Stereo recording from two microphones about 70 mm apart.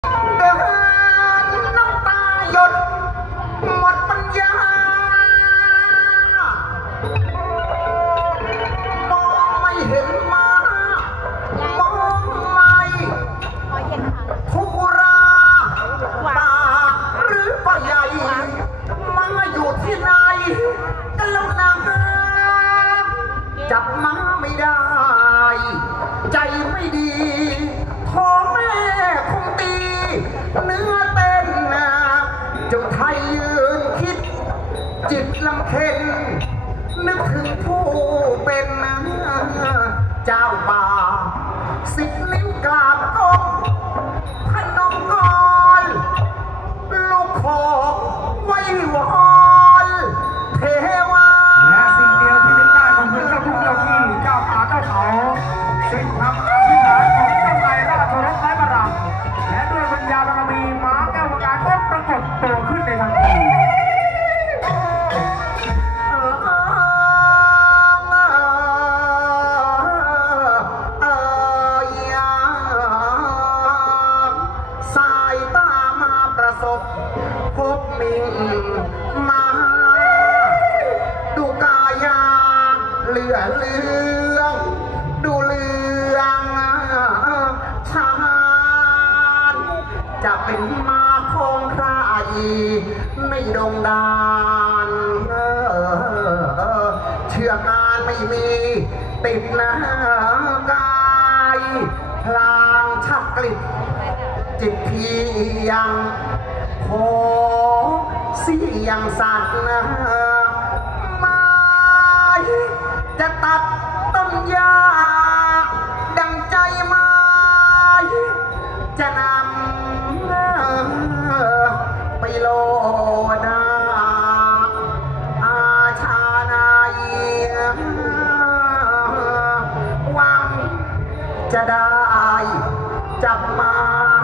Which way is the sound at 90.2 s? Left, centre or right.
Left.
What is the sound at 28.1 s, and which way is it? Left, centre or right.
Female singing, left.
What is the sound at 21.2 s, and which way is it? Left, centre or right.
Music, left.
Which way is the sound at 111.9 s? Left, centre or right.
Centre.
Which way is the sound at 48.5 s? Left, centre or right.
Left.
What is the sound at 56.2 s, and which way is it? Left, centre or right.
Music, left.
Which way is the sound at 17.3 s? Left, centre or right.
Left.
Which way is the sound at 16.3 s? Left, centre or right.
Left.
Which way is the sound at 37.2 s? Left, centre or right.
Left.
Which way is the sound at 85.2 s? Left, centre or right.
Centre.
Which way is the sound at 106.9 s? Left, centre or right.
Left.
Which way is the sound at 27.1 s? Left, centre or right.
Left.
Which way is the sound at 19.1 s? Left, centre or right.
Left.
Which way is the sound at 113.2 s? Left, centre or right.
Centre.